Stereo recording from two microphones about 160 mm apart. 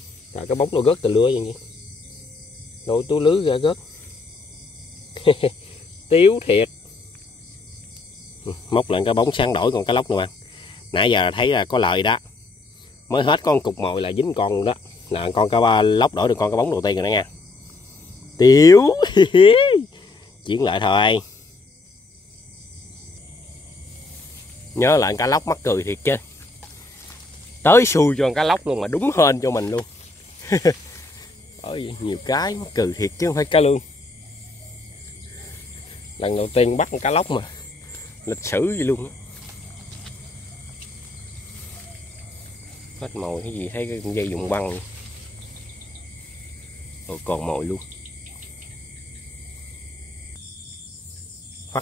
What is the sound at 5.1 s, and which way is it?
Speech, 30° left (ahead or behind).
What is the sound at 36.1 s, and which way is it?
Speech, 35° left (ahead or behind).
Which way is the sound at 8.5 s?
35° left (ahead or behind).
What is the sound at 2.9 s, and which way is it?
Speech, 30° left (ahead or behind).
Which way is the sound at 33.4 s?
40° left (ahead or behind).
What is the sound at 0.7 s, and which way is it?
Speech, 30° left (ahead or behind).